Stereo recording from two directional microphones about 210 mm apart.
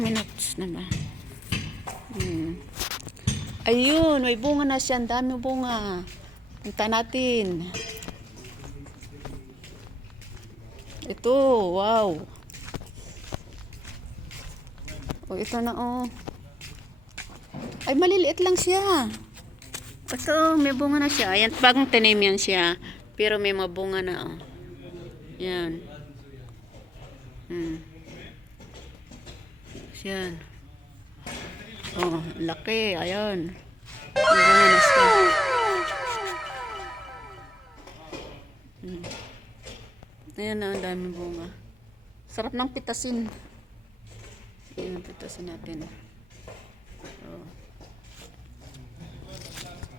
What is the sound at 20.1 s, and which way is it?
Speech, 10° right (ahead or behind).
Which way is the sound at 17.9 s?
20° right (ahead or behind).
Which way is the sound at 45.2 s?
10° right (ahead or behind).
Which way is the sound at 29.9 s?
5° right (ahead or behind).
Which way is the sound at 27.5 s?
5° right (ahead or behind).